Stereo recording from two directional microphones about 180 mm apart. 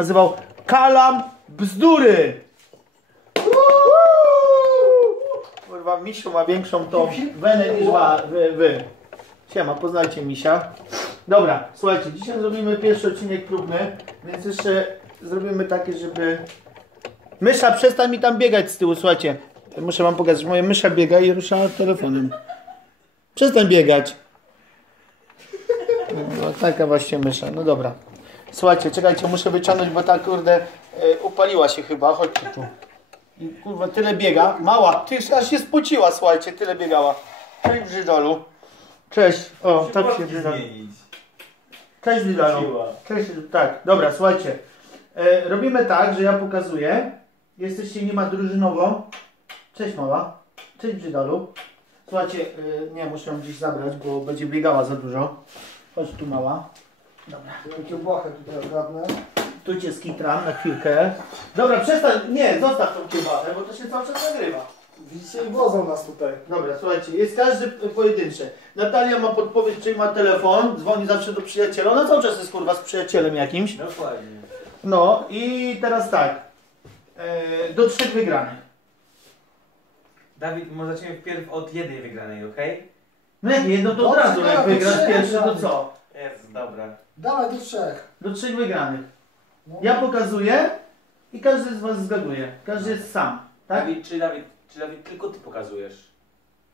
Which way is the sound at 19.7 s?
10° right (ahead or behind).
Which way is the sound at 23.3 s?
25° right (ahead or behind).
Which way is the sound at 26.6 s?
15° right (ahead or behind).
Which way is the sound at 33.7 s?
35° left (ahead or behind).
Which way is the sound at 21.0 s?
40° right (ahead or behind).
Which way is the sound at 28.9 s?
20° left (ahead or behind).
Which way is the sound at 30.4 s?
35° left (ahead or behind).